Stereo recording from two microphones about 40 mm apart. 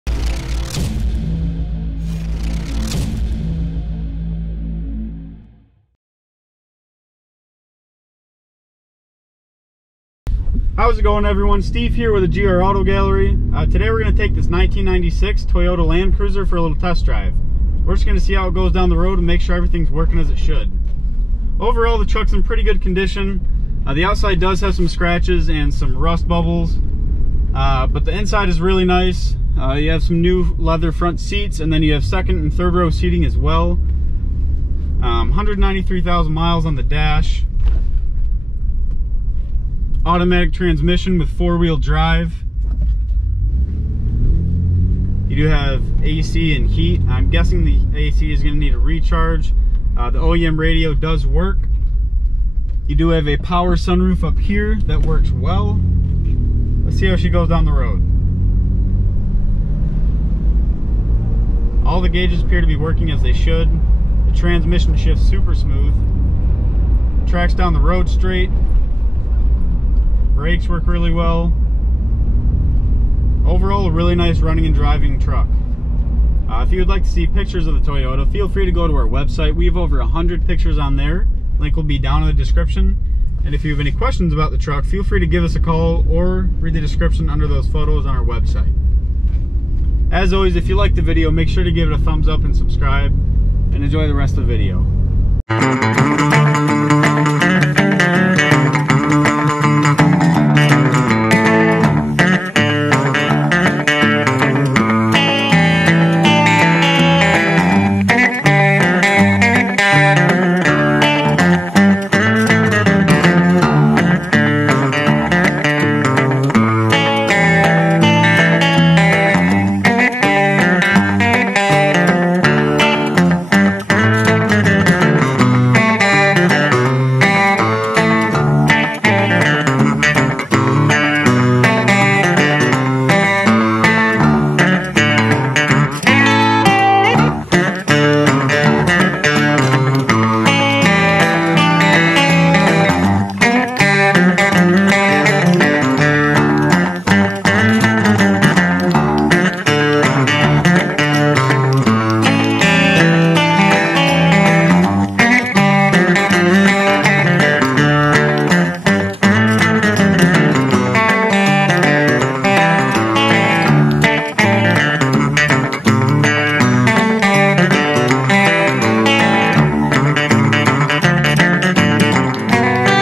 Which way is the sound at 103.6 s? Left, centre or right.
Centre.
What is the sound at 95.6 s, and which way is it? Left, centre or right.
Music, centre.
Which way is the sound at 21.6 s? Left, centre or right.
Centre.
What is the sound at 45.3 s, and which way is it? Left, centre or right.
Speech, centre.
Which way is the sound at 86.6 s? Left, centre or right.
Right.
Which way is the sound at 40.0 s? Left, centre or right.
Centre.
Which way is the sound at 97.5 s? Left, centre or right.
Centre.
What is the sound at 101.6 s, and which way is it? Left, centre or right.
Music, centre.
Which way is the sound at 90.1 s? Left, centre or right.
Right.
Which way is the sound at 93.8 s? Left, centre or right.
Centre.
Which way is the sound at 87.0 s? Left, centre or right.
Centre.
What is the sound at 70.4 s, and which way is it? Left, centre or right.
Speech, centre.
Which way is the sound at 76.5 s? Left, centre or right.
Centre.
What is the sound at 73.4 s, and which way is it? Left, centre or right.
Speech, centre.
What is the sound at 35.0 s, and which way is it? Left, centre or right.
Speech, centre.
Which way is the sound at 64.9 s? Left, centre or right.
Centre.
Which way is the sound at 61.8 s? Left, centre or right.
Centre.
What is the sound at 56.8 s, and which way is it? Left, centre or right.
Speech, centre.